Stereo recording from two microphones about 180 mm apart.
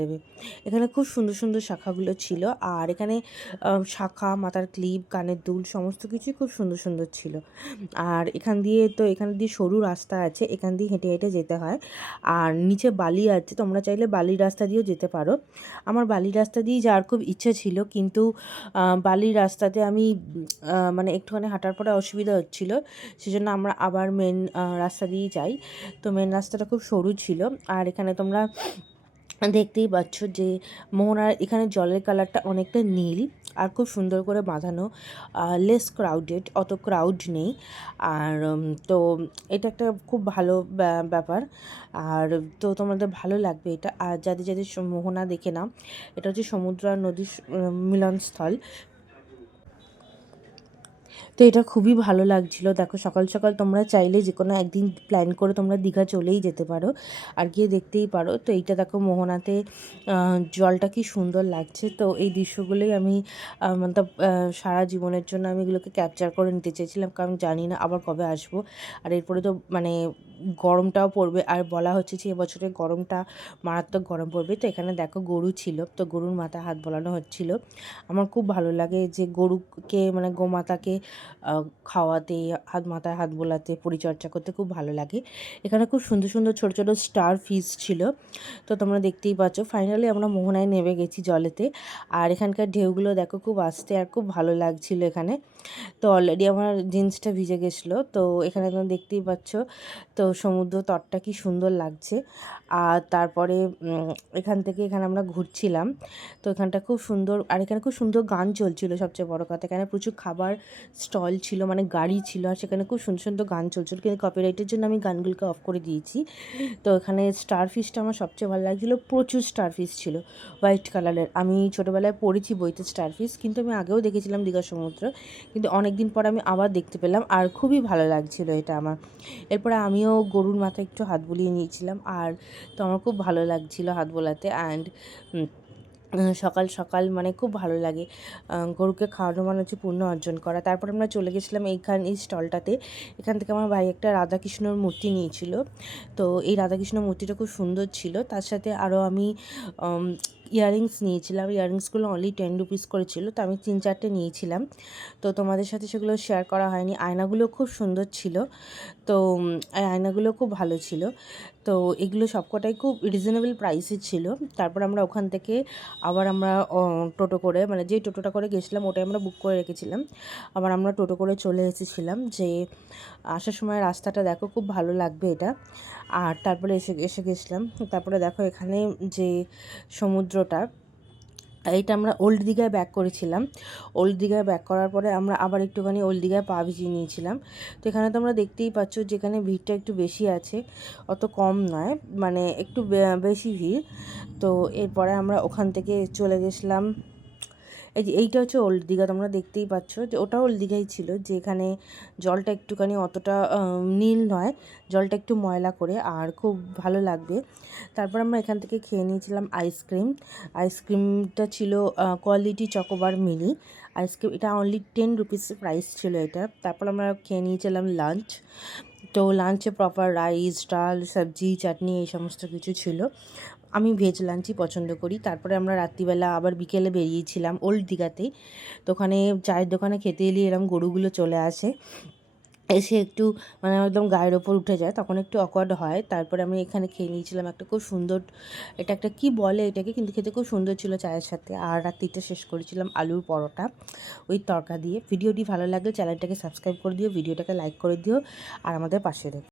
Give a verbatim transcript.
এখানে খুব সুন্দর সুন্দর শাখাগুলো ছিল, আর এখানে শাখা, মাথার ক্লিপ, কানের দুল সমস্ত কিছুই খুব সুন্দর সুন্দর ছিল। আর এখান দিয়ে তো এখান দিয়ে সরু রাস্তা আছে, এখান দিয়ে হেঁটে হেঁটে যেতে হয়। আর নিচে বালি আছে, তোমরা চাইলে বালির রাস্তা দিয়েও যেতে পারো। আমার বালির রাস্তা দিয়েই যাওয়ার খুব ইচ্ছে ছিল, কিন্তু বালির রাস্তাতে আমি মানে একটুখানি হাঁটার পরে অসুবিধা হচ্ছিলো, সেজন্য আমরা আবার মেন রাস্তা দিয়েই যাই। তো মেন রাস্তাটা খুব সরু ছিল। আর এখানে তোমরা দেখতেই পাচ্ছ যে মোহনার এখানে জলের কালারটা অনেকটা নীল আর খুব সুন্দর করে বাঁধানো, লেস ক্রাউডেড, অত ক্রাউড নেই। আর তো এটা একটা খুব ভালো ব্যাপার, আর তো তোমাদের ভালো লাগবে এটা। আর যাদের যাদের মোহনা দেখে নাও, এটা হচ্ছে সমুদ্র আর নদীর মিলনস্থল। তো এটা খুবই ভালো লাগছিল। দেখো সকাল সকাল তোমরা চাইলে যে কোনো একদিন প্ল্যান করে তোমরা দীঘা চলেই যেতে পারো আর গিয়ে দেখতেই পারো। তো এইটা দেখো মোহনাতে জলটা কি সুন্দর লাগছে। তো এই দৃশ্যগুলোই আমি মানে সারা জীবনের জন্য আমি এগুলোকে ক্যাপচার করে নিতে চেয়েছিলাম, কারণ জানি না আবার কবে আসবো। আর এরপরে তো মানে গরমটাও পড়বে, আর বলা হচ্ছে যে এবছরে গরমটা মারাত্মক গরম পড়বে। তো এখানে দেখো গরু ছিল, তো গরুর মাথায় হাত বোলানো হচ্ছিল। আমার খুব ভালো লাগে যে গরুকে মানে গোমাতাকে খাওয়াতে, হাত মাথায় হাত বোলাতে, পরিচর্যা করতে খুব ভালো লাগে। এখানে খুব সুন্দর সুন্দর ছোটো ছোটো স্টার ফিশ ছিল, তো তোমরা দেখতেই পাচ্ছ। ফাইনালি আমরা মোহনায় নেমে গেছি জলেতে। আর এখানকার ঢেউগুলো দেখো খুব আস্তে আর খুব ভালো লাগছিল এখানে। তো অলরেডি আমার জিন্সটা ভিজে গেছিলো। তো এখানে তোমরা দেখতেই পাচ্ছ তো সমুদ্র তটটা কি সুন্দর লাগছে। আর তারপরে এখান থেকে এখানে আমরা ঘুরছিলাম, তো এখানটা খুব সুন্দর। আর এখানে খুব সুন্দর গান চলছিল, সবচেয়ে বড় কথা এখানে প্রচুর খাবার স্টল ছিল, মানে গাড়ি ছিল, আর সেখানে খুব সুন্দর সুন্দর গান চলছিল। কিন্তু কপিরাইটের জন্য আমি গানগুলোকে অফ করে দিয়েছি। তো এখানে স্টার ফিশটা আমার সবচেয়ে ভালো লাগছিলো, প্রচুর স্টার ফিশ ছিল হোয়াইট কালারের। আমি ছোটোবেলায় পড়েছি বইতে স্টার ফিশ, কিন্তু আমি আগেও দেখেছিলাম দীঘা সমুদ্র, কিন্তু অনেক দিন পর আমি আবার দেখতে পেলাম, আর খুবই ভালো লাগছিলো এটা আমার। এরপরে আমিও গরুর মাথায় একটু হাত বুলিয়ে নিয়েছিলাম, আর তো আমার খুব ভালো লাগছিলো হাত বোলাতে। অ্যান্ড সকাল সকাল মানে খুব ভালো লাগে, গরুকে খাওয়ানো মানে হচ্ছে পুণ্য অর্জন করা। তারপর আমরা চলে গেছিলাম এইখান এই স্টলটাতে। এখান থেকে আমার ভাই একটা রাধাকৃষ্ণর মূর্তি নিয়েছিল, তো এই রাধাকৃষ্ণর মূর্তিটা খুব সুন্দর ছিল। তার সাথে আরও আমি ইয়াররিংস নিয়েছিলাম, ইয়াররিংসগুলো অনলি টেন রুপিস করেছিল, তো আমি তিন চারটে নিয়েছিলাম। তো তোমাদের সাথে সেগুলো শেয়ার করা হয়নি। আয়নাগুলো খুব সুন্দর ছিল, তো এই আয়নাগুলো খুব ভালো ছিল। তো এগুলো সবকটাই খুব রিজনেবল প্রাইসে ছিল। তারপর আমরা ওখান থেকে আবার আমরা টোটো করে, মানে যে টোটোটা করে গেছিলাম ওটাই আমরা বুক করে রেখেছিলাম, আবার আমরা টোটো করে চলে এসেছিলাম। যে আসার সময় রাস্তাটা দেখো খুব ভালো লাগবে এটা। আর তারপরে এসে এসে গেছিলাম। তারপরে দেখো এখানে যে সমুদ্রটা, এইটা আমরা ওল্ড দীঘায় ব্যাক করেছিলাম। ওল্ড দীঘায় ব্যাক করার পরে আমরা আবার একটুখানি ওল্ড দীঘায় পা ভিজিয়ে নিয়েছিলাম। তো এখানে তো আমরা দেখতেই পাচ্ছ যেখানে ভিড়টা একটু বেশি আছে, অত কম নয়, মানে একটু বেশি ভিড়। তো এরপরে আমরা ওখান থেকে চলে গেছিলাম, এই যে এইটা হচ্ছে ওল্ড দীঘা, তোমরা দেখতেই পাচ্ছ যে ওটা ওল্ড দীঘাই ছিল, যে এখানে জলটা একটুখানি অতটা নীল নয়, জলটা একটু ময়লা করে, আর খুব ভালো লাগবে। তারপর আমরা এখান থেকে খেয়ে নিয়েছিলাম আইসক্রিম। আইসক্রিমটা ছিল কোয়ালিটি চকোবার মিনি আইসক্রিম, এটা অনলি টেন রুপিস প্রাইস ছিল এটা। তারপর আমরা খেয়ে নিয়েছিলাম লাঞ্চ। তো লাঞ্চে প্রপার রাইস, ডাল, সবজি, চাটনি এই সমস্ত কিছু ছিল। আমি ভেজ লাঞ্চই পছন্দ করি। তারপরে আমরা রাত্রিবেলা আবার বিকেলে বেরিয়েছিলাম ওল্ড দীঘাতেই। তো ওখানে চায়ের দোকানে খেতে এলে এরকম গরুগুলো চলে আসে, এসে একটু মানে একদম গায়ের ওপর উঠে যায়, তখন একটু অকওয়ার্ড হয়। তারপরে আমি এখানে খেয়ে নিয়েছিলাম একটা খুব সুন্দর, এটা একটা কি বলে এটাকে, কিন্তু খেতে খুব সুন্দর ছিল চায়ের সাথে। আর রাত্রিটা শেষ করেছিলাম আলুর পরোটা ওই তরকা দিয়ে। ভিডিওটি ভালো লাগলে চ্যানেলটাকে সাবস্ক্রাইব করে দিও, ভিডিওটাকে লাইক করে দিও, আর আমাদের পাশে দেখো।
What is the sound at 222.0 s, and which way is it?
Speech, 30° left (ahead or behind).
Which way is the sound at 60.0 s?
Centre (ahead or behind).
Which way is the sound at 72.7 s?
15° right (ahead or behind).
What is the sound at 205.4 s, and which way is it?
A woman's voice, 20° right (ahead or behind).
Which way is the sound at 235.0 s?
5° right (ahead or behind).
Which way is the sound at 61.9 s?
10° right (ahead or behind).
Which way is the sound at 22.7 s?
Centre (ahead or behind).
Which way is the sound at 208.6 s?
15° right (ahead or behind).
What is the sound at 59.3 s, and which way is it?
Speech, 5° right (ahead or behind).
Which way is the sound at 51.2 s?
20° right (ahead or behind).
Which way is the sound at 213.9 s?
10° right (ahead or behind).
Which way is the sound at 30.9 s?
5° left (ahead or behind).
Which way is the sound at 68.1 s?
Centre (ahead or behind).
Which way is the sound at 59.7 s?
10° left (ahead or behind).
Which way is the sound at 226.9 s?
Centre (ahead or behind).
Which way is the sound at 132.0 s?
Centre (ahead or behind).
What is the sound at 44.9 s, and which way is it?
Speech, 20° left (ahead or behind).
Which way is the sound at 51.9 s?
5° right (ahead or behind).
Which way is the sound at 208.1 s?
10° left (ahead or behind).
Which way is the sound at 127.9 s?
10° right (ahead or behind).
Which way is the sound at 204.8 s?
Centre (ahead or behind).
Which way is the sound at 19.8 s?
20° right (ahead or behind).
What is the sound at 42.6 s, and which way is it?
A woman's voice, centre (ahead or behind).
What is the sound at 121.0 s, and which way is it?
Speech, 15° right (ahead or behind).